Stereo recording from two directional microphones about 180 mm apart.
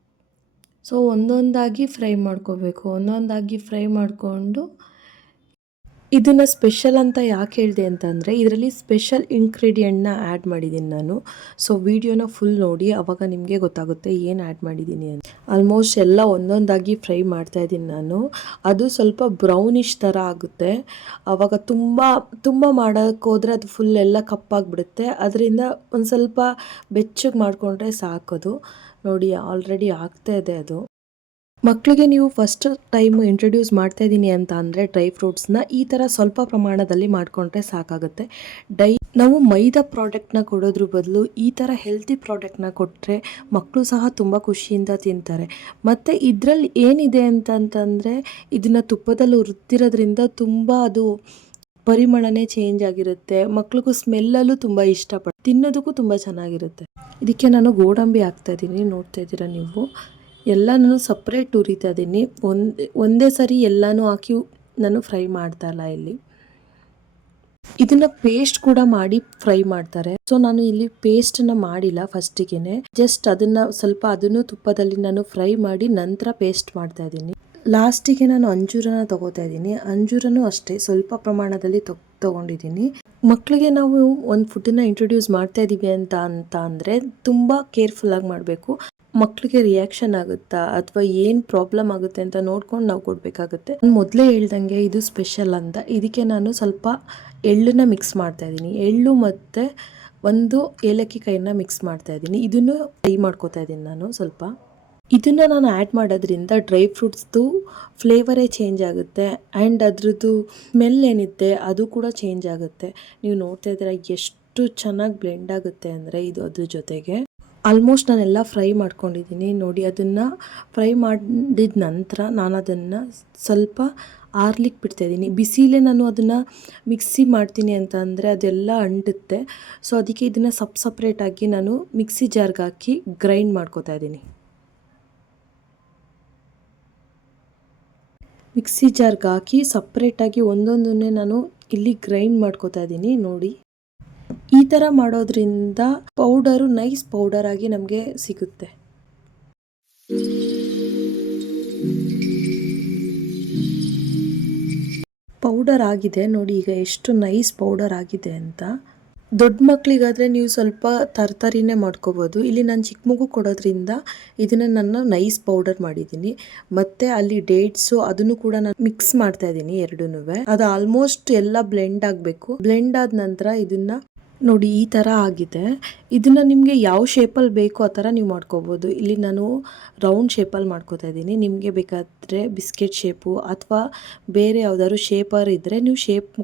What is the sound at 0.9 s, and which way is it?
Speech, 45° right (ahead or behind).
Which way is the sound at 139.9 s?
35° right (ahead or behind).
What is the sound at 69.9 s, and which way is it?
Speech, 40° right (ahead or behind).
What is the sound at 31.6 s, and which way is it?
Speech, 55° right (ahead or behind).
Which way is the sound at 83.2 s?
45° right (ahead or behind).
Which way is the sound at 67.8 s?
50° right (ahead or behind).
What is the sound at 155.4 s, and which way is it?
Speech, 40° right (ahead or behind).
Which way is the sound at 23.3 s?
35° right (ahead or behind).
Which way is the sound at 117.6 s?
50° right (ahead or behind).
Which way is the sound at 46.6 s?
50° right (ahead or behind).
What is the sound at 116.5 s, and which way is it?
Speech, 35° right (ahead or behind).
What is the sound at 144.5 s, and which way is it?
A woman's voice, 40° right (ahead or behind).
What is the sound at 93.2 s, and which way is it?
A woman's voice, 35° right (ahead or behind).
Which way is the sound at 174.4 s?
45° right (ahead or behind).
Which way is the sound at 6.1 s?
45° right (ahead or behind).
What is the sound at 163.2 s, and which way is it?
Speech, 30° right (ahead or behind).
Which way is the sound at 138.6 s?
35° right (ahead or behind).